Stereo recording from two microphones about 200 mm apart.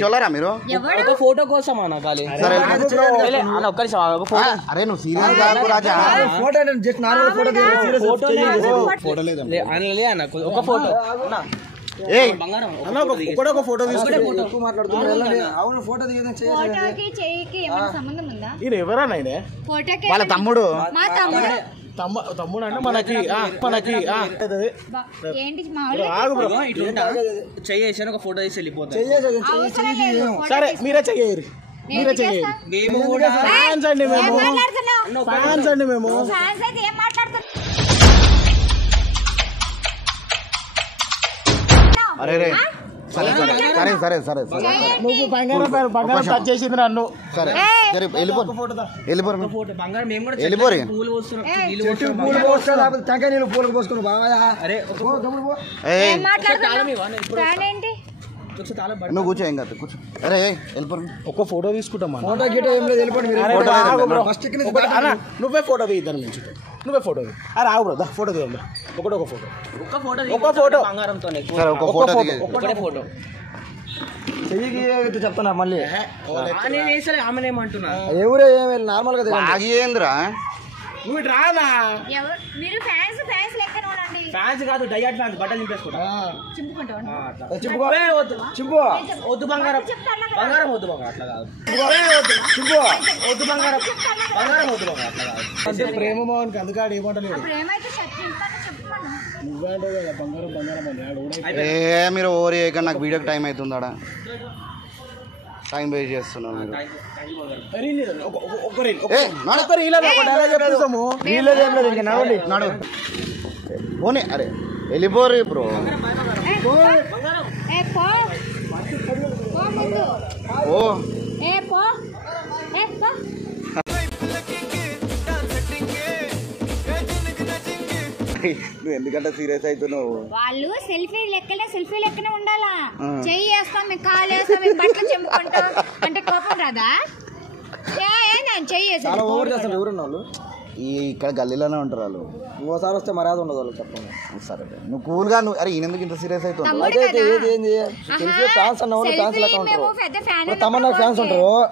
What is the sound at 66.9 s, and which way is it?
Speech, 10° right (ahead or behind).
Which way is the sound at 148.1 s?
40° left (ahead or behind).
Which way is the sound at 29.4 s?
50° right (ahead or behind).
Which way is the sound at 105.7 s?
5° right (ahead or behind).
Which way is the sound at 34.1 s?
35° right (ahead or behind).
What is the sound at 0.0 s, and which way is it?
A woman's voice, 5° left (ahead or behind).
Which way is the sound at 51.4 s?
55° right (ahead or behind).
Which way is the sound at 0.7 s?
65° right (ahead or behind).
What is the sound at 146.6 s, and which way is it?
A woman's voice, 45° left (ahead or behind).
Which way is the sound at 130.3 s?
35° left (ahead or behind).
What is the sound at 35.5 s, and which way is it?
Speech, 15° right (ahead or behind).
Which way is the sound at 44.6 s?
50° right (ahead or behind).